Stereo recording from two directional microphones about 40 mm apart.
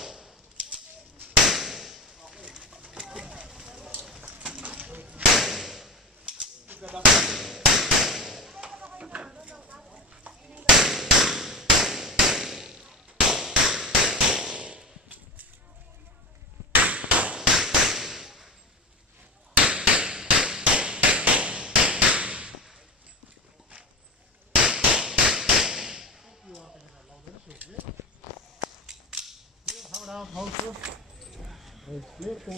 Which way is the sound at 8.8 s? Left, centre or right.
Right.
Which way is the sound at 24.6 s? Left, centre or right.
Centre.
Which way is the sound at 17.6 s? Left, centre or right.
Centre.